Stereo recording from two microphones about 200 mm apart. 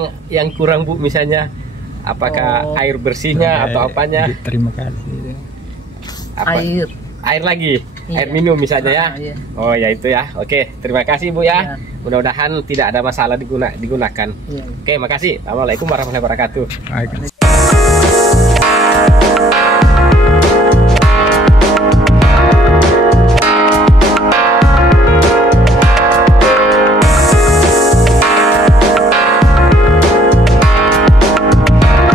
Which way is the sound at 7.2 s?
20° right (ahead or behind).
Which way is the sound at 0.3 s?
20° right (ahead or behind).